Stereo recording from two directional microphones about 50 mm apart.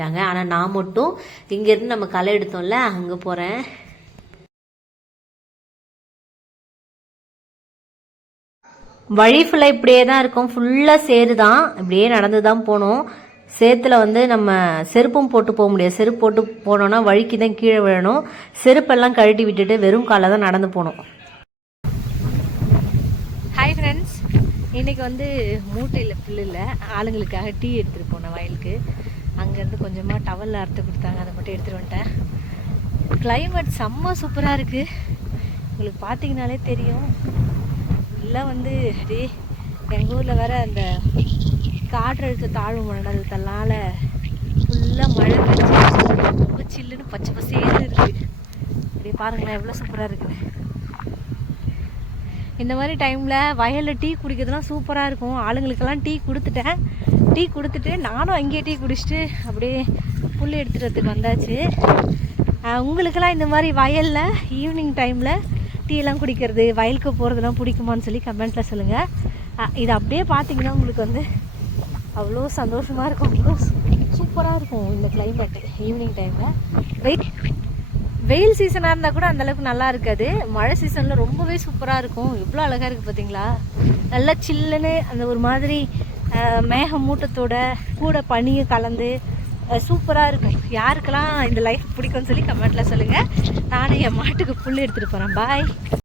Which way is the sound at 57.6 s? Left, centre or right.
Centre.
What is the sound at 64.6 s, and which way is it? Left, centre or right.
Speech, centre.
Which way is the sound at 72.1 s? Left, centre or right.
Left.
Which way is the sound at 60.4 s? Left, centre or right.
Centre.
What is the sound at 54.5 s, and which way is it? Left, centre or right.
Speech, left.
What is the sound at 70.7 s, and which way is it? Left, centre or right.
Speech, left.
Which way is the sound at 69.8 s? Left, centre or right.
Left.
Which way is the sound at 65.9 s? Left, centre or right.
Left.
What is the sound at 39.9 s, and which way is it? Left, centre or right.
Speech, centre.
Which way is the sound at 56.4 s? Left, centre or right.
Centre.